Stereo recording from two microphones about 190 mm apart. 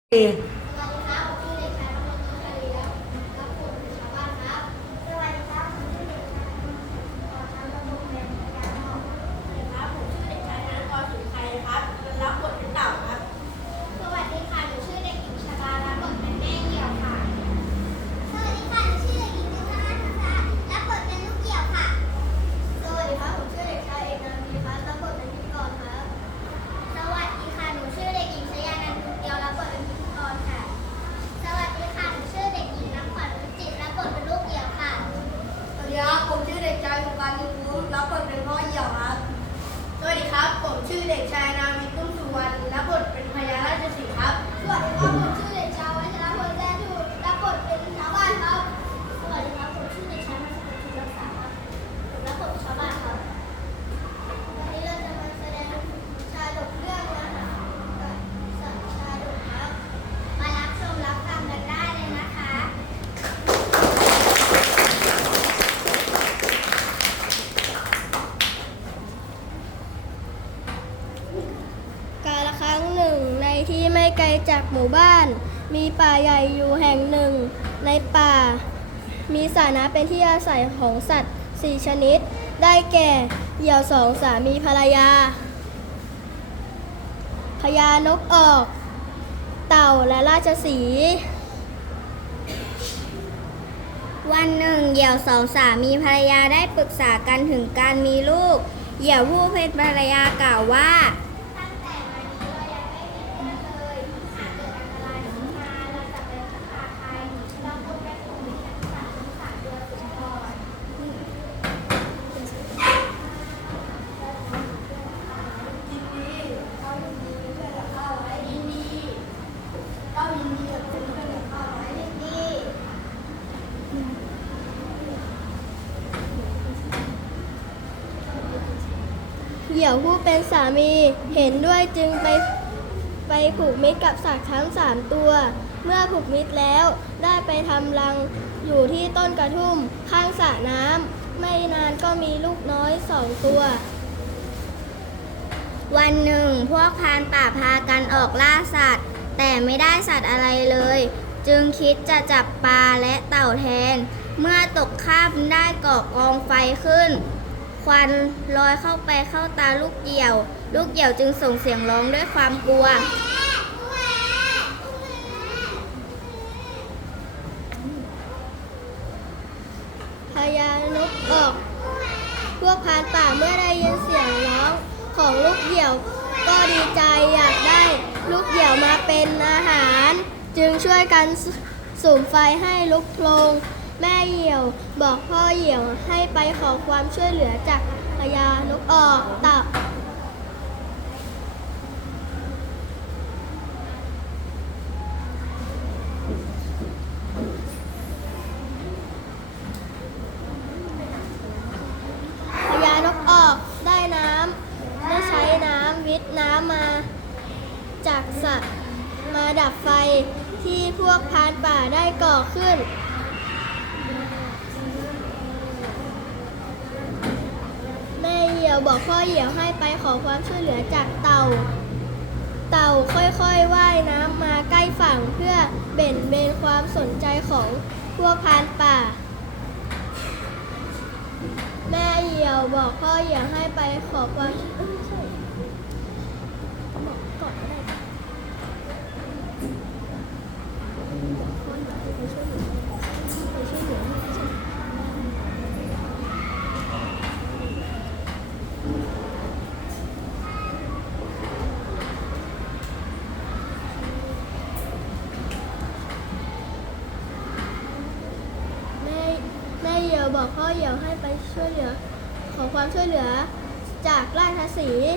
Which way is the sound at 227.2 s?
55° right (ahead or behind).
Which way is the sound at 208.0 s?
60° right (ahead or behind).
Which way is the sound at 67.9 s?
50° left (ahead or behind).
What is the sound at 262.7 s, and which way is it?
A woman's voice, 60° right (ahead or behind).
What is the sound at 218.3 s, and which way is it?
Speech, 60° right (ahead or behind).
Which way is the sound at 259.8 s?
60° right (ahead or behind).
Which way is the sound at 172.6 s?
55° right (ahead or behind).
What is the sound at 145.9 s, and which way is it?
A woman's voice, 55° right (ahead or behind).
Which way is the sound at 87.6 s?
50° right (ahead or behind).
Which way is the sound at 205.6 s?
55° right (ahead or behind).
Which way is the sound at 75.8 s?
55° right (ahead or behind).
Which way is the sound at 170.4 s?
55° right (ahead or behind).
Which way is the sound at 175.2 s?
55° right (ahead or behind).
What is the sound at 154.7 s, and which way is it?
A child's voice, 55° right (ahead or behind).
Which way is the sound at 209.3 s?
55° right (ahead or behind).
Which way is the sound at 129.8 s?
55° right (ahead or behind).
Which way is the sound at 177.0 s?
55° right (ahead or behind).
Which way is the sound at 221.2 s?
60° right (ahead or behind).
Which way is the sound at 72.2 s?
40° right (ahead or behind).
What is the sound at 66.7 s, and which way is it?
Tap, 55° left (ahead or behind).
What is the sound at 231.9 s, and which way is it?
Speech, 55° right (ahead or behind).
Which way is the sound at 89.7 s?
55° right (ahead or behind).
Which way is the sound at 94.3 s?
55° right (ahead or behind).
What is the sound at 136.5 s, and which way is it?
A woman's voice, 55° right (ahead or behind).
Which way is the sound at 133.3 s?
60° right (ahead or behind).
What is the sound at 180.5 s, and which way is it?
A woman's voice, 60° right (ahead or behind).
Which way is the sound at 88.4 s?
55° right (ahead or behind).